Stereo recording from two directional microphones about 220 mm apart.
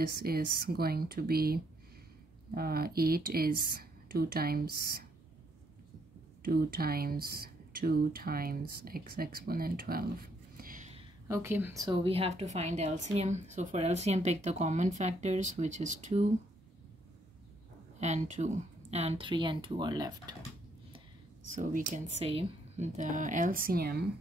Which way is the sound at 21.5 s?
35° right (ahead or behind).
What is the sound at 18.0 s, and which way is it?
A woman's voice, 30° right (ahead or behind).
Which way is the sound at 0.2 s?
45° right (ahead or behind).